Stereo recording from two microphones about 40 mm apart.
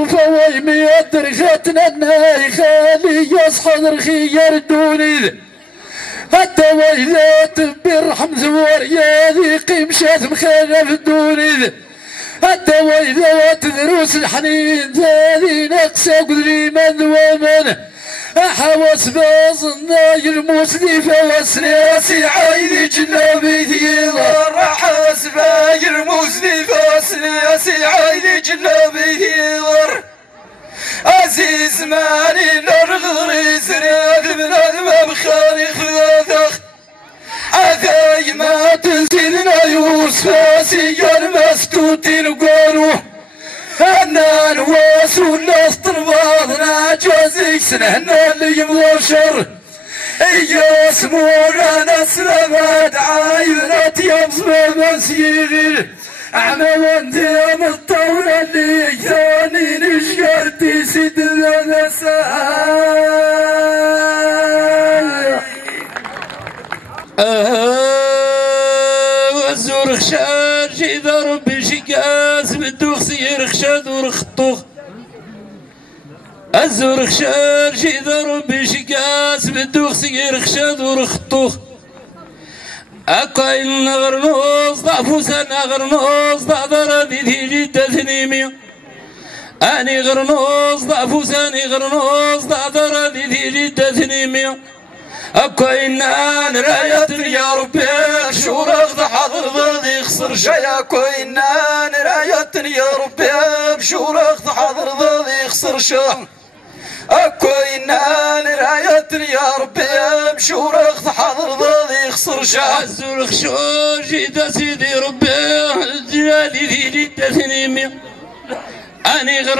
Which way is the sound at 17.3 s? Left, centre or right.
Left.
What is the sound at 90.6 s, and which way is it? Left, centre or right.
Speech, left.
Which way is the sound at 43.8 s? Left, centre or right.
Left.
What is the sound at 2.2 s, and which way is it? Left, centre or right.
Speech, left.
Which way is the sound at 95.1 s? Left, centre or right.
Left.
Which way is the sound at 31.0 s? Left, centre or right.
Left.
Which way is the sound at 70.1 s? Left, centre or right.
Centre.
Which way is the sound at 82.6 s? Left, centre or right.
Left.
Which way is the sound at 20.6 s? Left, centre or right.
Left.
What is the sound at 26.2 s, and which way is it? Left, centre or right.
Music, left.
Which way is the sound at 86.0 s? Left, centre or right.
Left.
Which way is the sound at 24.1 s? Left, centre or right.
Left.